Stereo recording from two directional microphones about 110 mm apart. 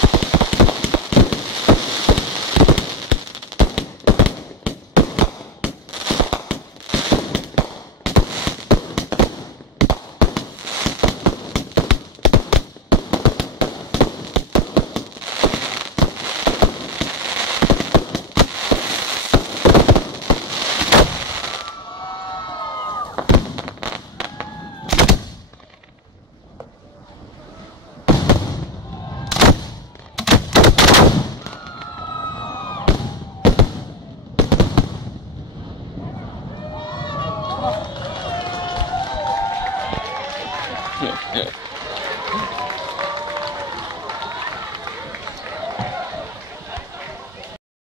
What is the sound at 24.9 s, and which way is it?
Gunshot, 5° right (ahead or behind).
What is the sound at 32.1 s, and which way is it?
Emergency vehicle, 40° left (ahead or behind).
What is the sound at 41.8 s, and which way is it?
Run, 30° right (ahead or behind).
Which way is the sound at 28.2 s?
35° left (ahead or behind).